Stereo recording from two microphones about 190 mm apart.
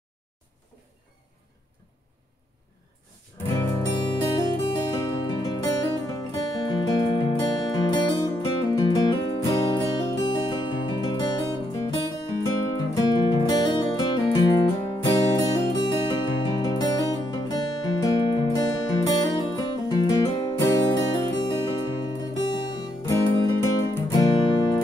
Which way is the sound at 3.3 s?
10° left (ahead or behind).